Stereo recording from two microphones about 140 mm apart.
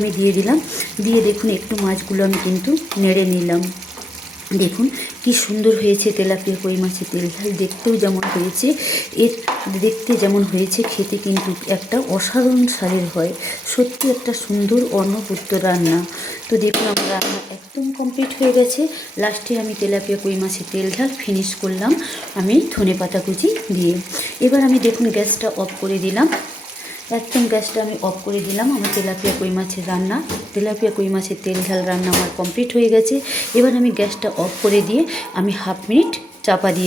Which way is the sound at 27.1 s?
15° left (ahead or behind).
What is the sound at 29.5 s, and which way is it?
Speech, 5° left (ahead or behind).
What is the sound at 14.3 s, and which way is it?
Frying, 20° left (ahead or behind).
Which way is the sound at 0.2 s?
20° left (ahead or behind).